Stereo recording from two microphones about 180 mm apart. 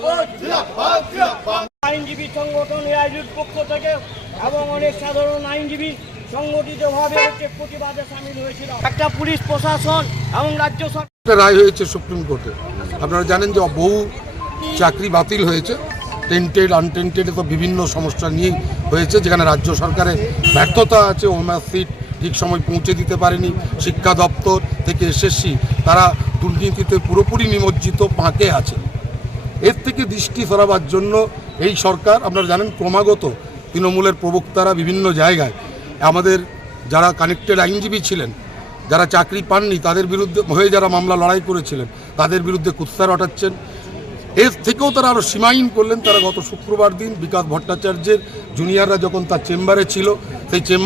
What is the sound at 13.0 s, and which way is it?
Speech, 5° right (ahead or behind).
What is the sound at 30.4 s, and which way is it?
A man's voice, 10° right (ahead or behind).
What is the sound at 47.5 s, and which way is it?
Speech, 30° right (ahead or behind).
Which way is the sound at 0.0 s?
15° left (ahead or behind).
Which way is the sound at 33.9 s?
5° right (ahead or behind).